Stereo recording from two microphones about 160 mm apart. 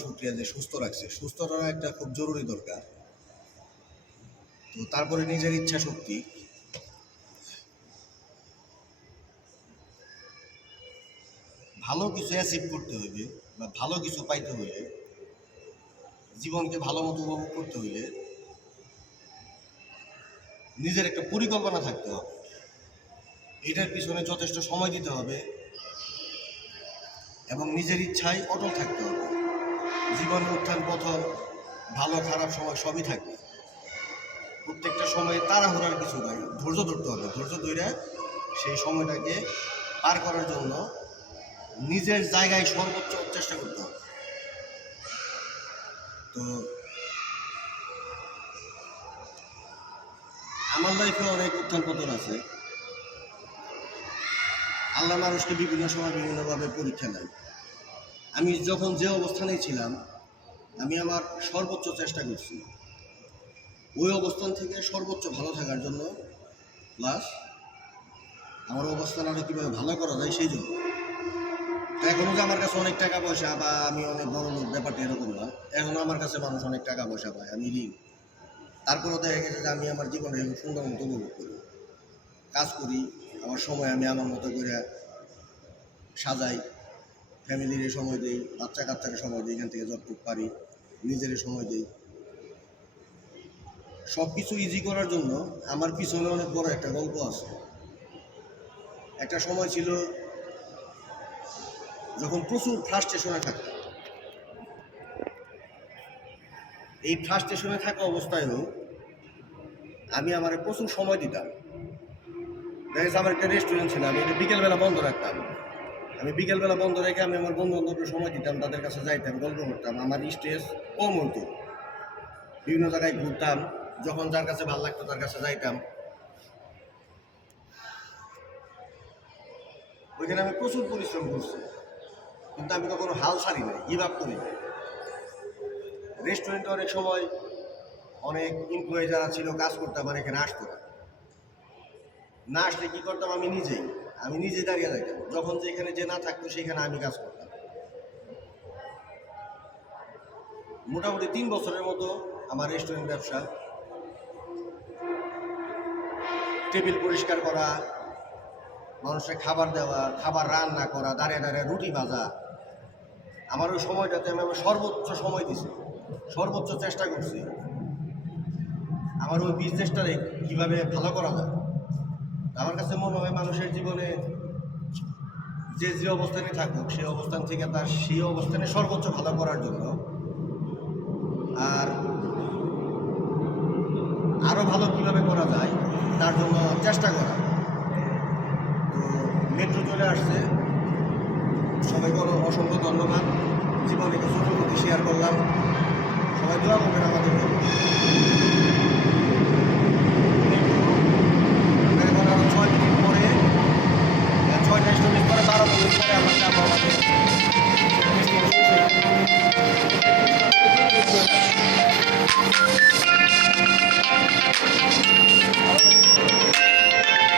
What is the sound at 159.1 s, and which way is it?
A man's voice, 15° left (ahead or behind).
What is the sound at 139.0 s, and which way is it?
A man's voice, 10° left (ahead or behind).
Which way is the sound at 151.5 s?
15° left (ahead or behind).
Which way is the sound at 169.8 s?
15° left (ahead or behind).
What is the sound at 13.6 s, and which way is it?
A man's voice, 10° left (ahead or behind).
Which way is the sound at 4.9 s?
15° left (ahead or behind).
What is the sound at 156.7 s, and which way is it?
A man's voice, 15° left (ahead or behind).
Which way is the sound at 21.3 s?
10° left (ahead or behind).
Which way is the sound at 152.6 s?
15° left (ahead or behind).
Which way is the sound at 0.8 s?
15° left (ahead or behind).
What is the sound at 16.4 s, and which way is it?
A man's voice, centre (ahead or behind).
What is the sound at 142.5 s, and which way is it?
A man's voice, 10° left (ahead or behind).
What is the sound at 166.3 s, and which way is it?
A man's voice, 15° left (ahead or behind).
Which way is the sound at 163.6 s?
15° left (ahead or behind).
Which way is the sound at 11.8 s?
10° left (ahead or behind).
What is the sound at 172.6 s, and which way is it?
A man's voice, 15° left (ahead or behind).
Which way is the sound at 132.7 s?
15° left (ahead or behind).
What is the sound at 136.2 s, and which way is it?
A man's voice, 5° left (ahead or behind).